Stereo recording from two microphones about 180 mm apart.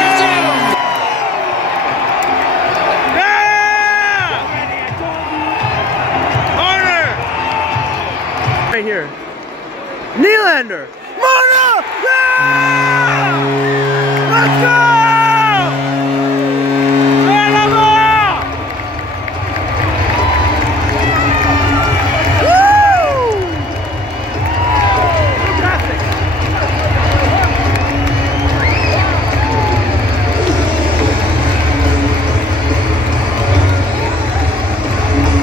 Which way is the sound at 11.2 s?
30° right (ahead or behind).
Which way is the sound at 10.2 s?
15° right (ahead or behind).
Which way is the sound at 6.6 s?
10° right (ahead or behind).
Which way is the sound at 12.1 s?
10° right (ahead or behind).